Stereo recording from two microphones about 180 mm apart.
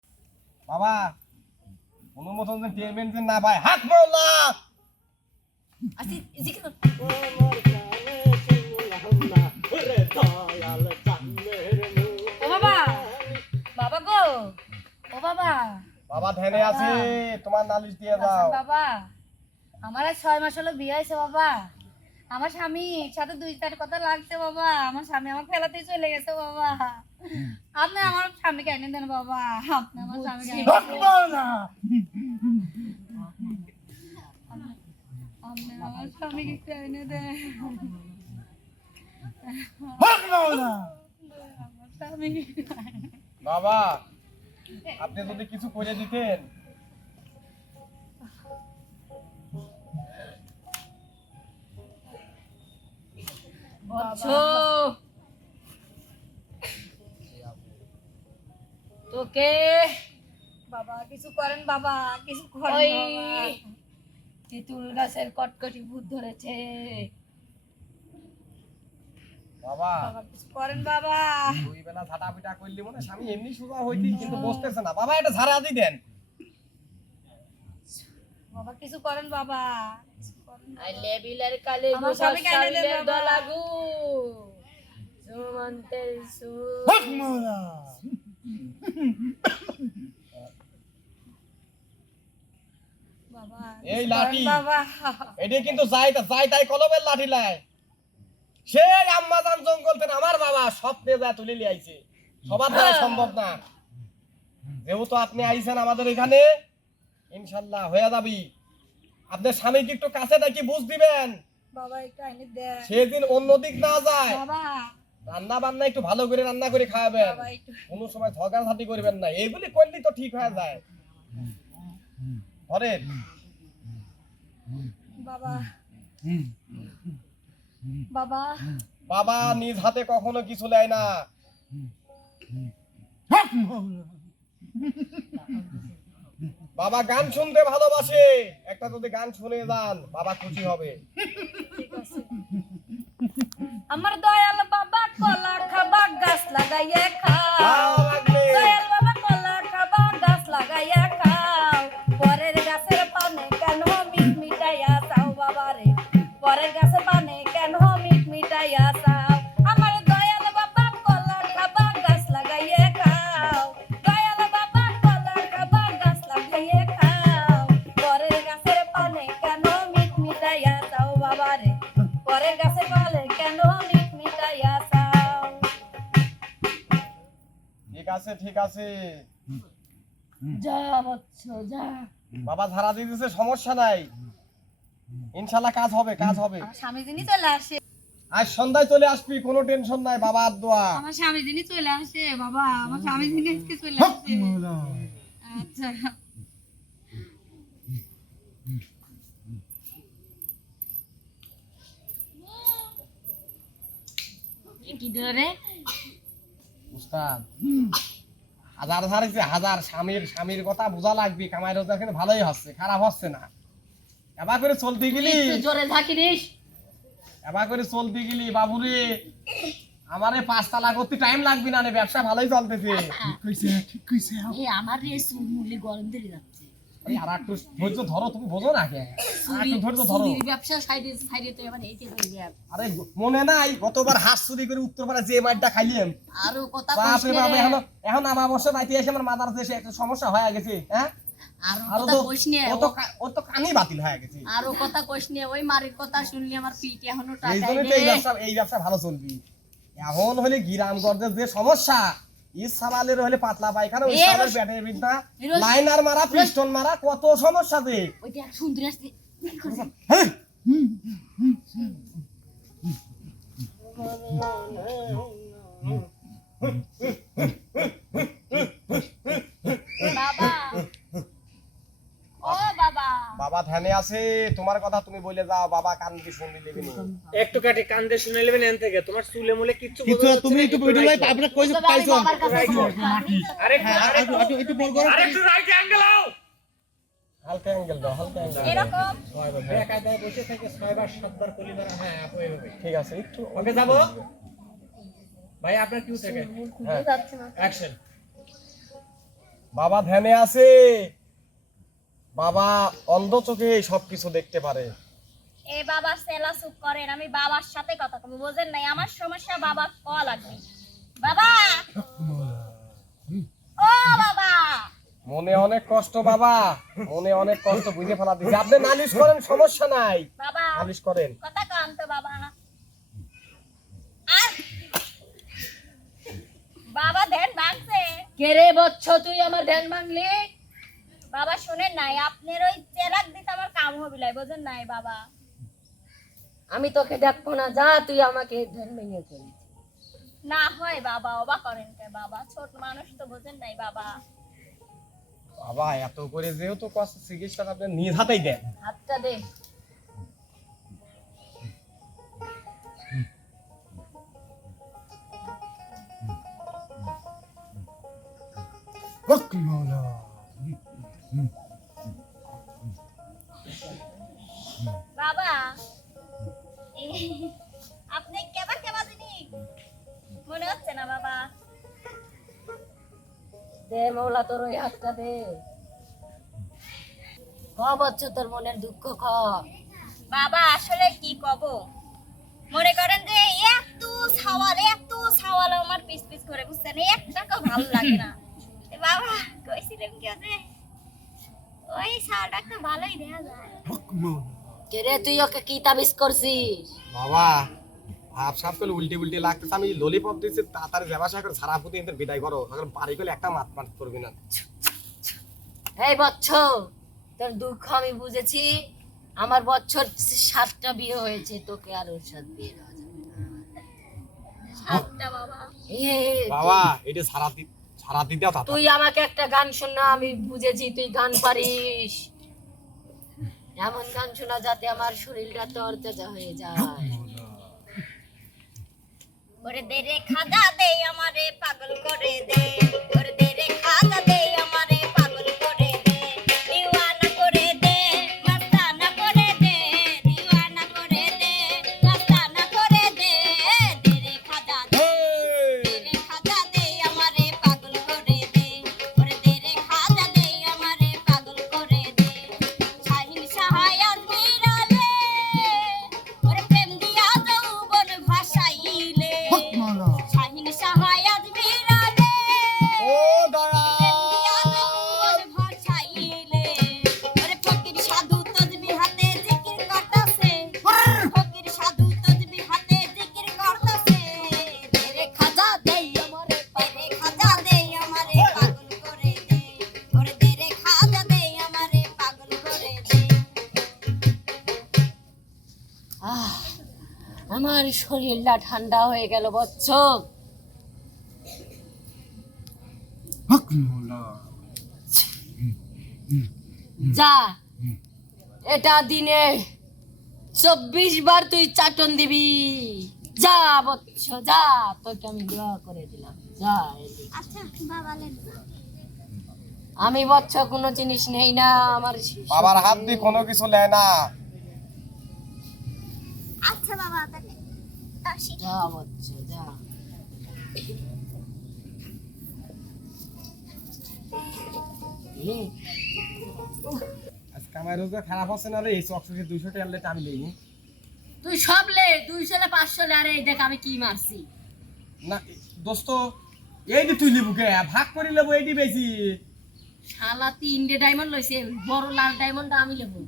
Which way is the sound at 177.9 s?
25° right (ahead or behind).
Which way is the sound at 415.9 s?
20° right (ahead or behind).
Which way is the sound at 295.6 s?
50° left (ahead or behind).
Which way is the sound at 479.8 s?
55° left (ahead or behind).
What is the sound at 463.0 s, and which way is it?
Music, 40° right (ahead or behind).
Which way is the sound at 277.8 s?
50° left (ahead or behind).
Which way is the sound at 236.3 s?
10° right (ahead or behind).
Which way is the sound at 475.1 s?
15° right (ahead or behind).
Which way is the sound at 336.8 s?
10° right (ahead or behind).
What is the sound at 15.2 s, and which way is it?
Speech, 5° right (ahead or behind).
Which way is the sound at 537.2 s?
20° right (ahead or behind).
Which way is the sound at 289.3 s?
50° left (ahead or behind).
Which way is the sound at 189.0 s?
25° right (ahead or behind).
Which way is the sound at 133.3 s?
20° right (ahead or behind).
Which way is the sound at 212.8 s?
25° right (ahead or behind).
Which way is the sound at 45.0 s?
20° right (ahead or behind).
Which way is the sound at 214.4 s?
20° right (ahead or behind).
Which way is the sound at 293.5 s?
45° left (ahead or behind).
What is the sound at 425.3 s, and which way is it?
A woman's voice, 15° right (ahead or behind).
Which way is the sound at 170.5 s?
10° right (ahead or behind).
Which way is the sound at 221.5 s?
25° right (ahead or behind).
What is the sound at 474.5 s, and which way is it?
Music, 50° left (ahead or behind).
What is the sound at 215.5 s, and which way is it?
A man's voice, centre (ahead or behind).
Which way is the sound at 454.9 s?
Centre (ahead or behind).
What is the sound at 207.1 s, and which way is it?
Speech, 15° right (ahead or behind).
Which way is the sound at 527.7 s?
20° right (ahead or behind).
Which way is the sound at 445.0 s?
45° right (ahead or behind).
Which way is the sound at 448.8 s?
45° left (ahead or behind).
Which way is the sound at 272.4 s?
Centre (ahead or behind).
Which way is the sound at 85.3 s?
20° right (ahead or behind).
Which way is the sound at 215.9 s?
25° right (ahead or behind).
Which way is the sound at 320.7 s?
15° right (ahead or behind).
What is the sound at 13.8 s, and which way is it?
Music, 5° right (ahead or behind).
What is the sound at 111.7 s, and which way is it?
Speech, 10° right (ahead or behind).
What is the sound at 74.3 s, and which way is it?
A woman's voice, 10° right (ahead or behind).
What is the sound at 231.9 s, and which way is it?
Speech, 10° right (ahead or behind).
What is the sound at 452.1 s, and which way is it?
Music, 45° left (ahead or behind).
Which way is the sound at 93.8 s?
25° right (ahead or behind).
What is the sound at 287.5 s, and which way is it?
Speech, 15° right (ahead or behind).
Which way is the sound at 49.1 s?
30° left (ahead or behind).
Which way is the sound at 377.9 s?
15° right (ahead or behind).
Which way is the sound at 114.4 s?
10° right (ahead or behind).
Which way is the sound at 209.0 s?
25° right (ahead or behind).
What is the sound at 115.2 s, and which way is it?
Speech, 25° right (ahead or behind).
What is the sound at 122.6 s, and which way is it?
A man's voice, 25° right (ahead or behind).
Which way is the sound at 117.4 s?
10° right (ahead or behind).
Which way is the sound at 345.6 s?
15° right (ahead or behind).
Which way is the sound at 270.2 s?
Centre (ahead or behind).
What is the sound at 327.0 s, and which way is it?
A woman's voice, 5° left (ahead or behind).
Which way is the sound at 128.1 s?
10° right (ahead or behind).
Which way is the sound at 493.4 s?
10° right (ahead or behind).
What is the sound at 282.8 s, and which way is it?
Speech, 10° left (ahead or behind).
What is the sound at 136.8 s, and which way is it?
A man's voice, 25° right (ahead or behind).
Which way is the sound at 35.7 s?
10° right (ahead or behind).